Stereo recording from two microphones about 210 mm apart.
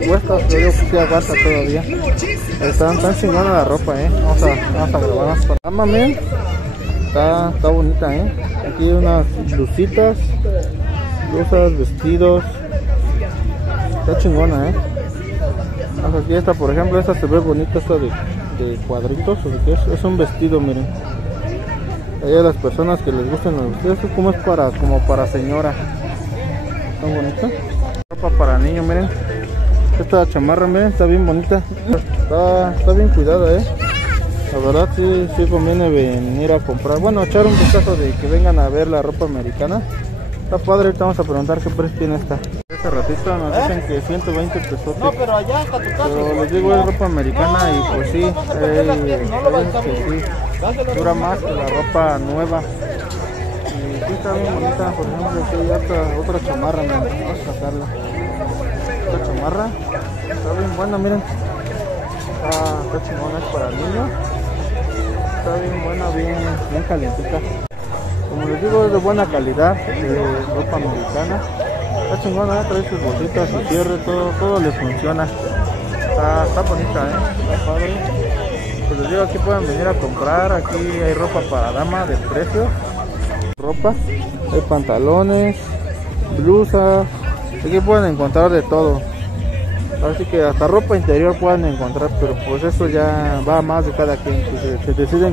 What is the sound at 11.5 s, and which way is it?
Speech, 30° right (ahead or behind).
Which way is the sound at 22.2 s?
20° right (ahead or behind).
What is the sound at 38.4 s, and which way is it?
Speech, 10° right (ahead or behind).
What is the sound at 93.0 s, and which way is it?
Speech, 10° right (ahead or behind).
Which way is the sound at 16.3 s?
20° right (ahead or behind).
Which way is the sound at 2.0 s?
40° left (ahead or behind).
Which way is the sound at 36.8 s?
20° right (ahead or behind).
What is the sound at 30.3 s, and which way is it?
Speech, 45° right (ahead or behind).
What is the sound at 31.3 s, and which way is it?
Speech, 30° right (ahead or behind).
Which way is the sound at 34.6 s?
20° right (ahead or behind).